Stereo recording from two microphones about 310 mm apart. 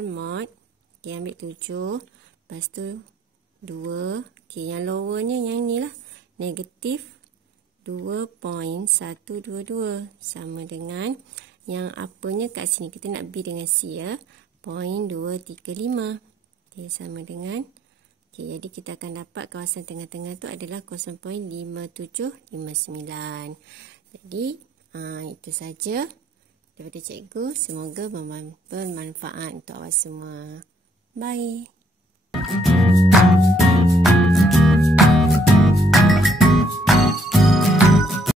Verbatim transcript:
mod. Okay, ambil tujuh. Lepas tu dua. Okay, yang lowernya yang ni lah. Negatif dua koma satu dua dua. Sama dengan yang apanya kat sini. Kita nak B dengan C ya. zero koma dua tiga lima. Okay, sama dengan. Okay, jadi kita akan dapat kawasan tengah-tengah tu adalah kosong koma lima tujuh lima sembilan. Jadi, aa, itu saja daripada cikgu. Semoga bermanfaat untuk awak semua. Bye.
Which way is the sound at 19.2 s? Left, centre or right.
Right.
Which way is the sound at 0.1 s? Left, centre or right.
Right.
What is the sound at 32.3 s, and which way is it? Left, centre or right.
Music, centre.